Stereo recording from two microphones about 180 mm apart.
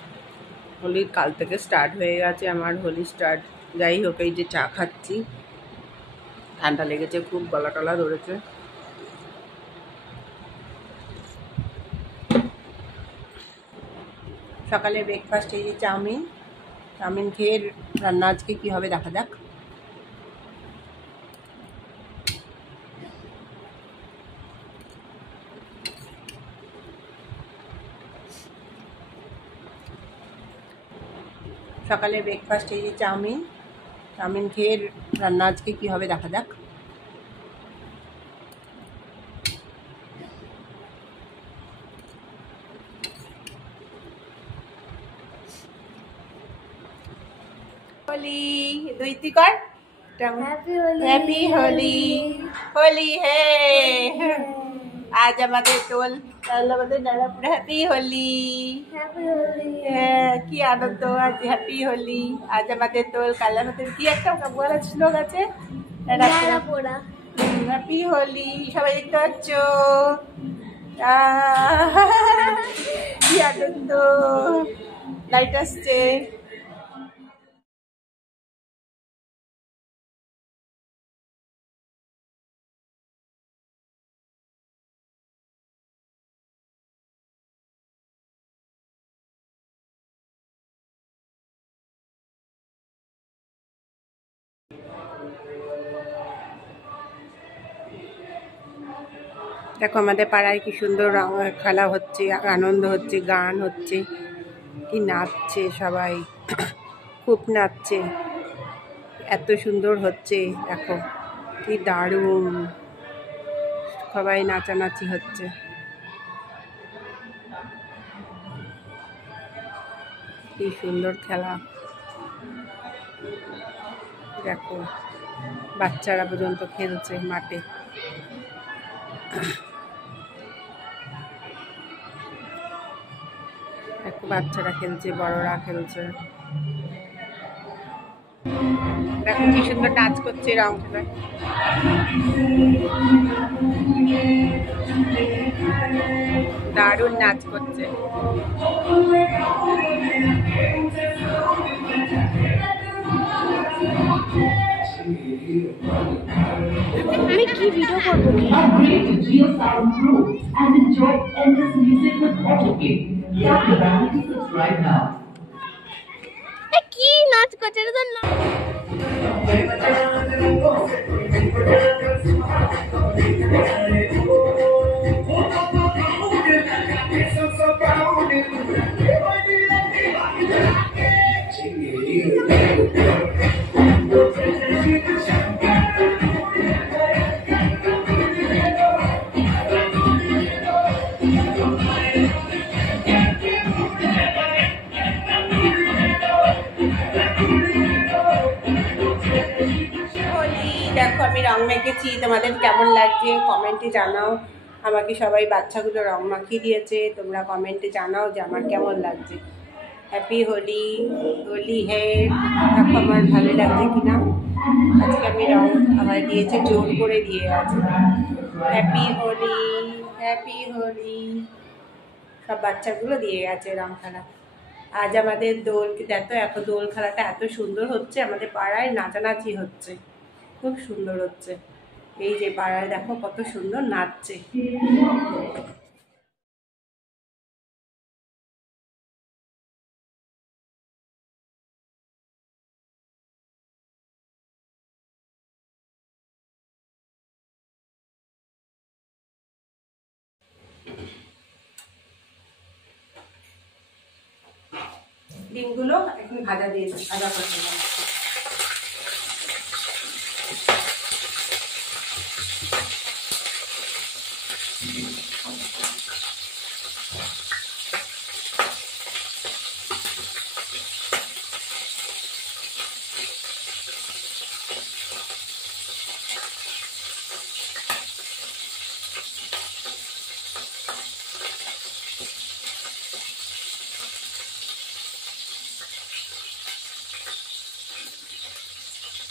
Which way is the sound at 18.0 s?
15° right (ahead or behind).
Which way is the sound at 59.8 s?
10° right (ahead or behind).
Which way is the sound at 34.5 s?
15° right (ahead or behind).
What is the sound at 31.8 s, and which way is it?
A woman's voice, 15° right (ahead or behind).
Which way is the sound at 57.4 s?
5° right (ahead or behind).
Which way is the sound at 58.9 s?
15° left (ahead or behind).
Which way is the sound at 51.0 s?
5° right (ahead or behind).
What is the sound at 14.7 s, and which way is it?
A woman's voice, 15° right (ahead or behind).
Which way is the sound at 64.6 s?
5° right (ahead or behind).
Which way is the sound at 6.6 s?
Centre (ahead or behind).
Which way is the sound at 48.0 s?
10° right (ahead or behind).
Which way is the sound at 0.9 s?
10° left (ahead or behind).